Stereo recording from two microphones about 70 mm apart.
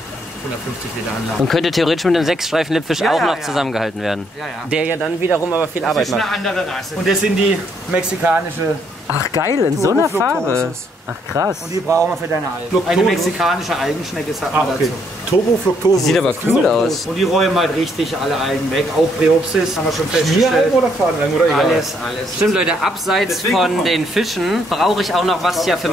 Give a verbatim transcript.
hundertfünfzig Liter Anlage. Und könnte theoretisch mit einem Sechsstreifen-Lippfisch ja, auch ja, noch ja. zusammengehalten werden. Ja, ja. Der ja dann wiederum aber viel das Arbeit macht. Das ist eine andere Rasse. Und das sind die mexikanische... Ach geil, in so einer Farbe. Ach krass. Und die brauchen wir für deine Algen. Eine mexikanische Algenschnecke sagt man ah, okay. dazu. Turbofructose. Sieht aber cool aus. Und die räumen halt richtig alle Algen weg. Auch Bryopsis haben wir schon festgestellt. Oder Fadenalgen oder egal. Alles, alles. Stimmt Leute, abseits Deswegen von den Fischen brauche ich auch noch was ja für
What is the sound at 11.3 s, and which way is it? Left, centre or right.
Speech, right.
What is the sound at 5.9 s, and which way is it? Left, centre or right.
Speech, centre.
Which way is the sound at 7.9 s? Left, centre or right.
Centre.